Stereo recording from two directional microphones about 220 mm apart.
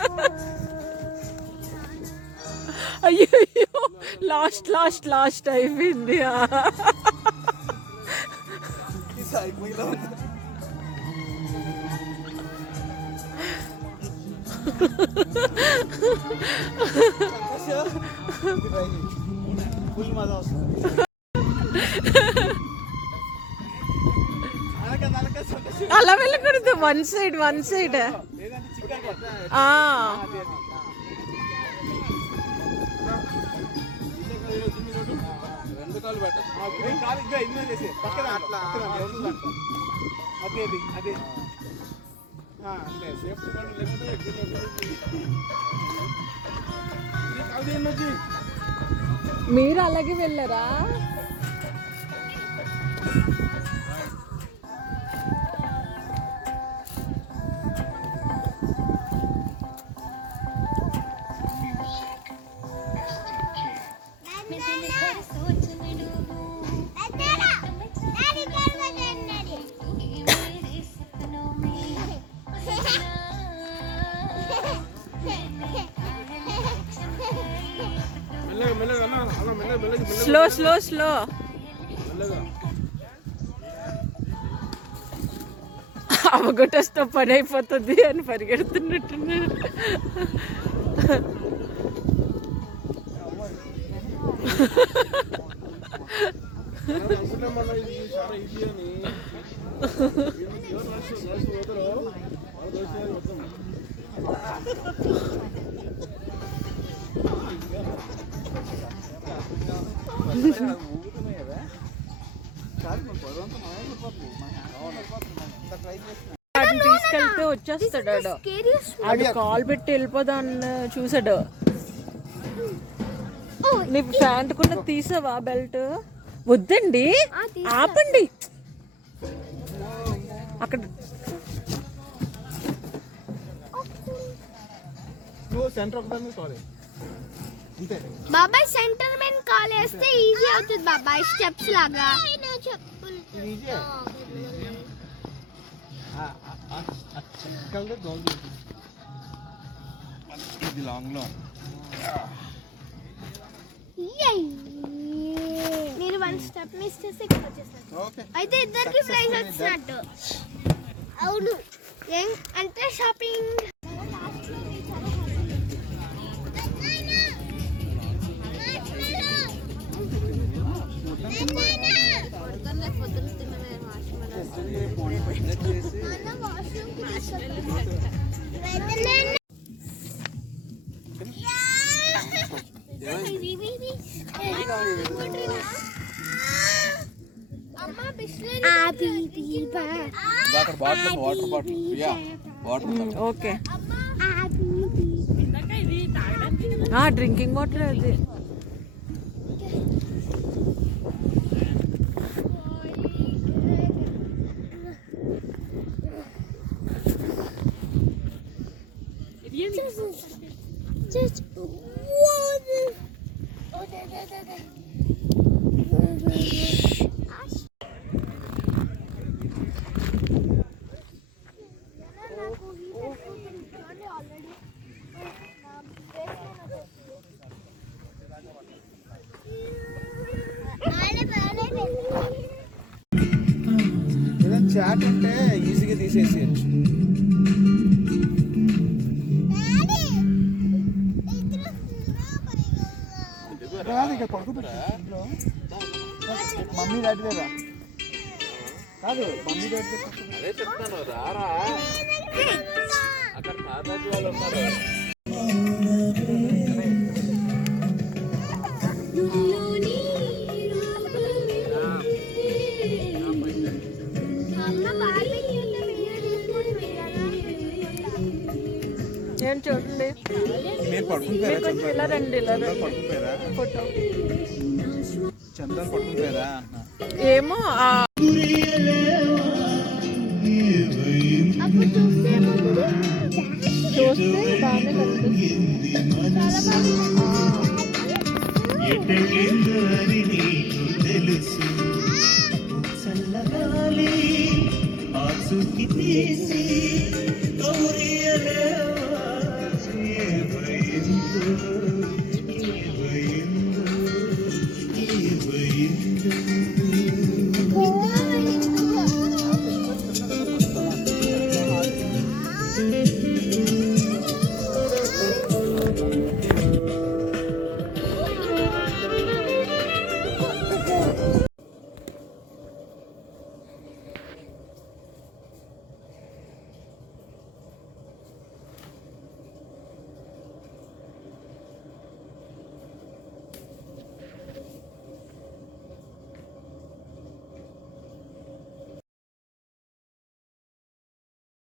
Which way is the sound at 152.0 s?
15° left (ahead or behind).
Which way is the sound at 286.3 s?
35° right (ahead or behind).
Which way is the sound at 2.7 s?
20° right (ahead or behind).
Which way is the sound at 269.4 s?
15° left (ahead or behind).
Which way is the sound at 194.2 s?
40° right (ahead or behind).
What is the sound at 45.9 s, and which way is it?
Music, 60° left (ahead or behind).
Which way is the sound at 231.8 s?
15° right (ahead or behind).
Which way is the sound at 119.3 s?
20° right (ahead or behind).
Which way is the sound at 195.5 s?
60° left (ahead or behind).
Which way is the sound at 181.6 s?
45° left (ahead or behind).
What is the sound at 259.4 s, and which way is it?
Music, 5° left (ahead or behind).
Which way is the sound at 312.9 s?
45° right (ahead or behind).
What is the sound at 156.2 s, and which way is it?
Speech, 45° left (ahead or behind).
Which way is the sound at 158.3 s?
50° left (ahead or behind).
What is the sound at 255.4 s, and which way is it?
Music, 15° right (ahead or behind).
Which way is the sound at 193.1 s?
5° right (ahead or behind).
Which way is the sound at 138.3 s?
80° left.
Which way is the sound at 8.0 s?
15° right (ahead or behind).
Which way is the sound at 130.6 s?
10° right (ahead or behind).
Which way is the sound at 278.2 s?
50° right (ahead or behind).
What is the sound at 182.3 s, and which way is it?
Goat, 50° left (ahead or behind).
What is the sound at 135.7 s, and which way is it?
Speech, 20° left (ahead or behind).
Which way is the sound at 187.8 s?
10° left (ahead or behind).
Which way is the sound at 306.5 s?
50° left (ahead or behind).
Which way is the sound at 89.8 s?
5° right (ahead or behind).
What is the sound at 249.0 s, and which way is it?
Speech, 35° right (ahead or behind).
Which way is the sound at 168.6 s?
45° right (ahead or behind).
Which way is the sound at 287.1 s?
10° right (ahead or behind).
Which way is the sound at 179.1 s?
35° right (ahead or behind).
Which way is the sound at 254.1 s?
30° right (ahead or behind).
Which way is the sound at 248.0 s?
40° right (ahead or behind).